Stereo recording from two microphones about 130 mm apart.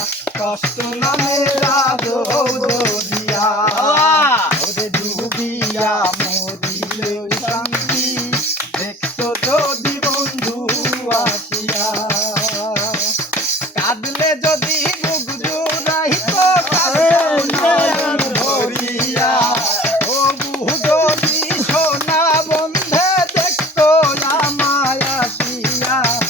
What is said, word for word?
কষ্ট নামে রাজো দিয়া ওরে ডুবিয়া মরিলে শান্তি দেখতো যদি বন্ধু আসিয়া কাঁদলে যদি বুক জুড়াইত ধরিয়া ও যদি সোনা বন্ধে দেখতো আমায় আসিয়া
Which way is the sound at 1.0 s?
20° left (ahead or behind).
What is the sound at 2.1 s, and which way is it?
Music, 10° left (ahead or behind).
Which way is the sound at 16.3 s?
15° left (ahead or behind).